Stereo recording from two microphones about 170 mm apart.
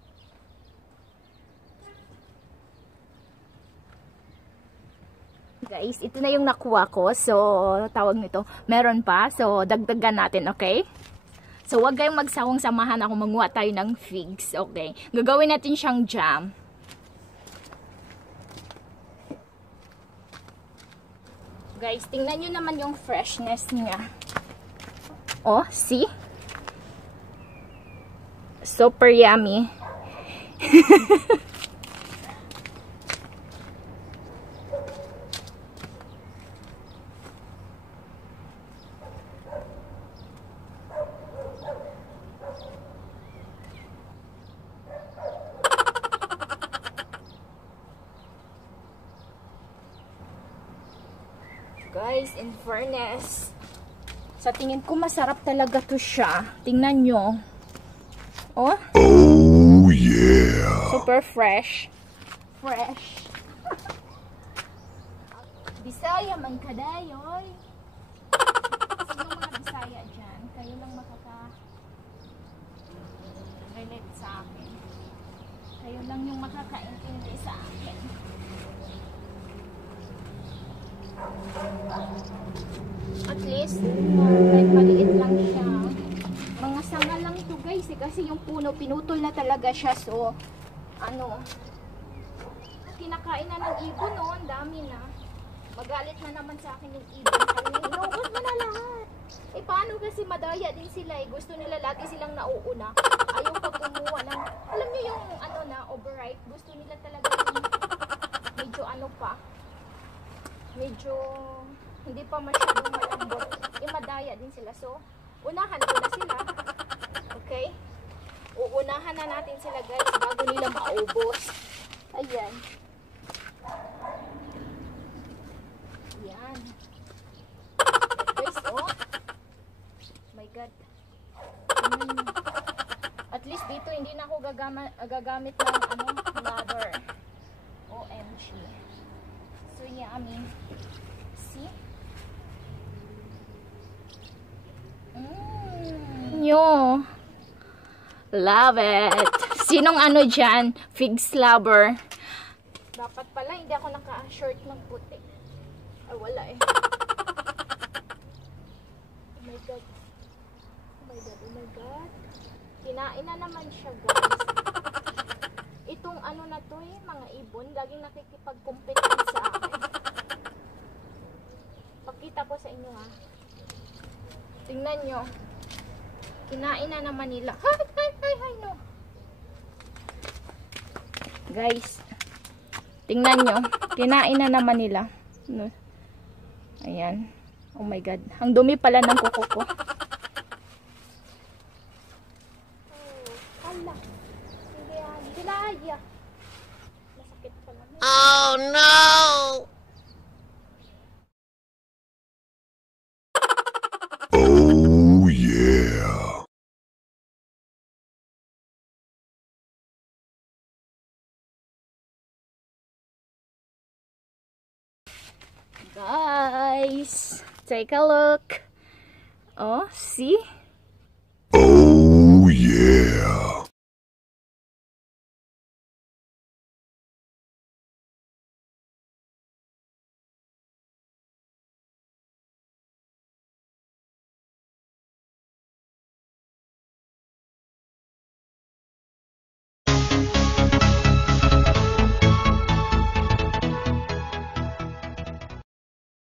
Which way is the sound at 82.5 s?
20° left (ahead or behind).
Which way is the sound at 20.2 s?
20° left (ahead or behind).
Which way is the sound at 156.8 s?
Centre (ahead or behind).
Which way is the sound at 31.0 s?
5° right (ahead or behind).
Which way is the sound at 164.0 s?
Centre (ahead or behind).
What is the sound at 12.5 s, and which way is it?
Speech, centre (ahead or behind).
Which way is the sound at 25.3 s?
15° right (ahead or behind).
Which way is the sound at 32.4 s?
5° left (ahead or behind).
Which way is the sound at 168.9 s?
Centre (ahead or behind).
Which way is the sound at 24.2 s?
Centre (ahead or behind).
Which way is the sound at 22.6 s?
20° left (ahead or behind).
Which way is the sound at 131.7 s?
Centre (ahead or behind).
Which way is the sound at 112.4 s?
Centre (ahead or behind).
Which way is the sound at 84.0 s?
55° right (ahead or behind).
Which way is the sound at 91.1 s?
15° left (ahead or behind).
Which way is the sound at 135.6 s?
Centre (ahead or behind).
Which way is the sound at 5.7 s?
15° left (ahead or behind).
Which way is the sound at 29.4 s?
10° right (ahead or behind).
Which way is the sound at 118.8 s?
Centre (ahead or behind).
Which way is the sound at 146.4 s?
Centre (ahead or behind).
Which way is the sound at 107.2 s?
Centre (ahead or behind).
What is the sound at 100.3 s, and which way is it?
A woman's voice, centre (ahead or behind).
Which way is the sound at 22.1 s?
20° left (ahead or behind).